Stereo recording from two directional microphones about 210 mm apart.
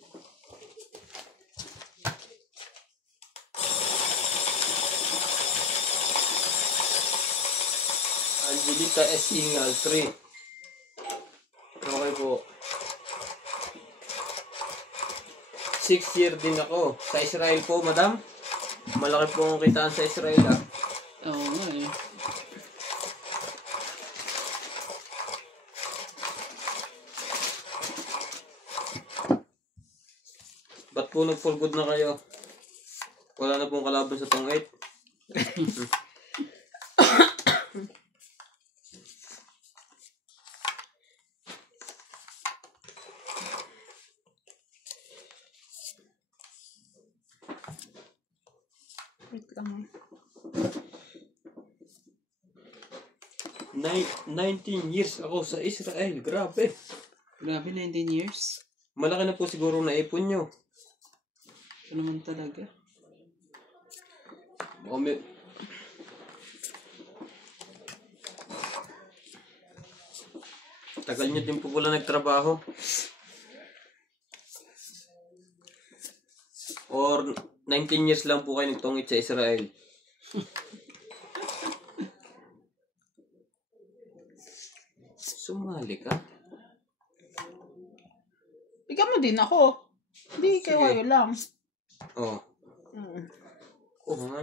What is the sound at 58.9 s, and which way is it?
Speech, 10° left (ahead or behind).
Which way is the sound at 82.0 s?
30° right (ahead or behind).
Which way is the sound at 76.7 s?
15° left (ahead or behind).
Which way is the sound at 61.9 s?
30° right (ahead or behind).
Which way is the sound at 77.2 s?
5° left (ahead or behind).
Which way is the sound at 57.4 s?
30° right (ahead or behind).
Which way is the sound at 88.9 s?
50° left (ahead or behind).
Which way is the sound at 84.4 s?
15° left (ahead or behind).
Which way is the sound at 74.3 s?
45° left (ahead or behind).